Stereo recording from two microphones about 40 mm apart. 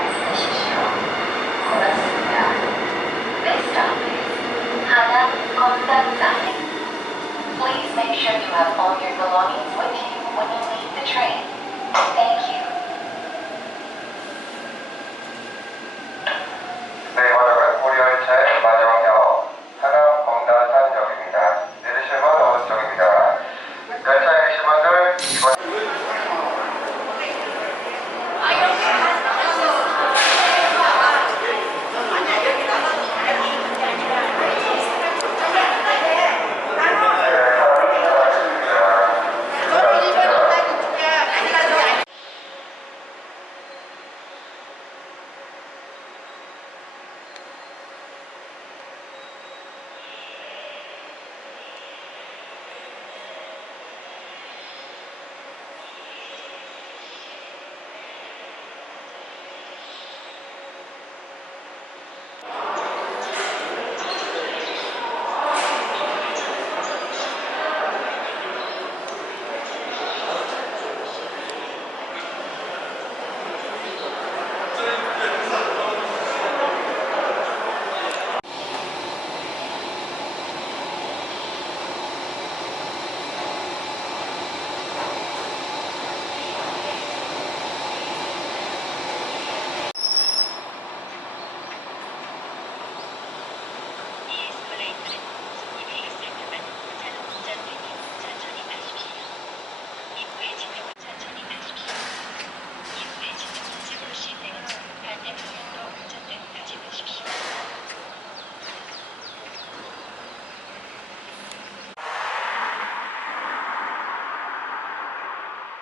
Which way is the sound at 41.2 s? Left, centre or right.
Centre.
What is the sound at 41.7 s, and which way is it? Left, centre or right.
Chatter, right.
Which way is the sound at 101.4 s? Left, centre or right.
Centre.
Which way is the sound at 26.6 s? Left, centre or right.
Centre.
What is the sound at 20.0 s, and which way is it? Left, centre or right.
Radio, centre.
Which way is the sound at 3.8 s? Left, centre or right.
Centre.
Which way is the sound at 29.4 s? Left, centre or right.
Right.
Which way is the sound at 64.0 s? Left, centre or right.
Centre.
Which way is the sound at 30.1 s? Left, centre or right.
Left.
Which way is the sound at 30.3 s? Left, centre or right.
Left.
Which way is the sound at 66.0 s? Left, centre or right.
Centre.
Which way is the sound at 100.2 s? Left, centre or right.
Centre.